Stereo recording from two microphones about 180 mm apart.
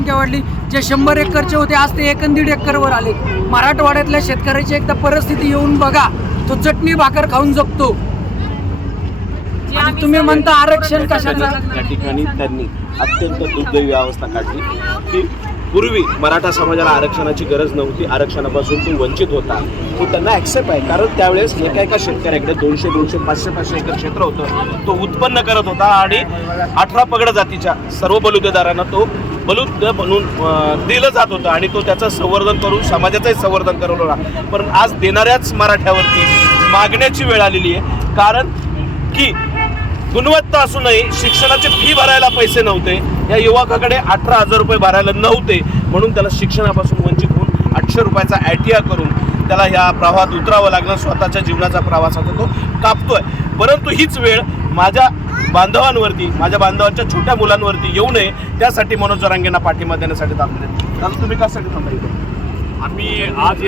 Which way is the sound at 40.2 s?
Centre (ahead or behind).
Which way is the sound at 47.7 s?
Centre (ahead or behind).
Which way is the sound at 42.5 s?
Centre (ahead or behind).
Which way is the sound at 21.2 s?
25° left (ahead or behind).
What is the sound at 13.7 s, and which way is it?
Speech, 25° left (ahead or behind).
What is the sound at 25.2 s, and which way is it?
Speech, centre (ahead or behind).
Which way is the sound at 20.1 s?
20° left (ahead or behind).